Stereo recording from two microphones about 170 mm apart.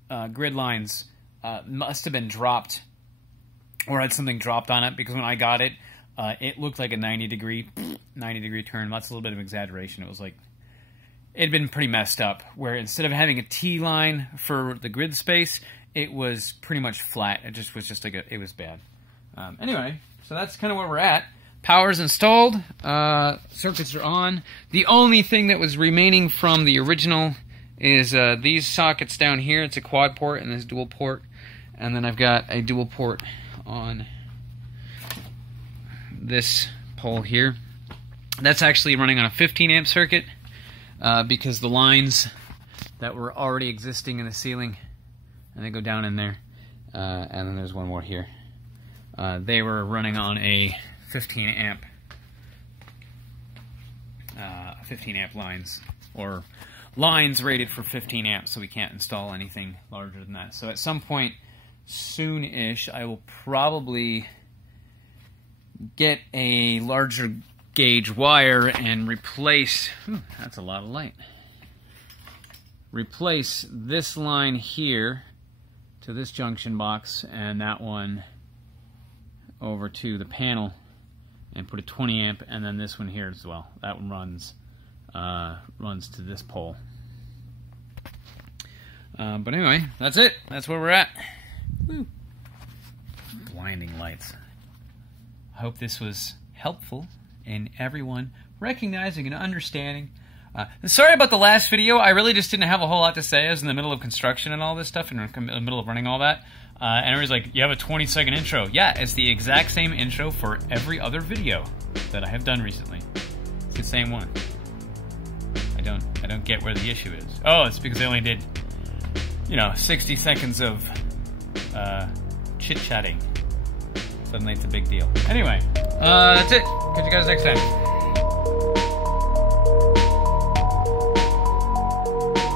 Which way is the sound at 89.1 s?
25° right (ahead or behind).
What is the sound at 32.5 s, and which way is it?
Speech, 15° right (ahead or behind).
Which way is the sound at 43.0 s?
15° right (ahead or behind).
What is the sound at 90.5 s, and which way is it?
Speech, centre (ahead or behind).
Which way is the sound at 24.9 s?
50° right (ahead or behind).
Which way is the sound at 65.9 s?
20° left (ahead or behind).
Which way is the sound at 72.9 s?
25° right (ahead or behind).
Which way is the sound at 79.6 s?
25° right (ahead or behind).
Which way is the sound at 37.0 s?
15° right (ahead or behind).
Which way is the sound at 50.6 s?
35° left (ahead or behind).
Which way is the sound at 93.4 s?
20° left (ahead or behind).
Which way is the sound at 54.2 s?
15° left (ahead or behind).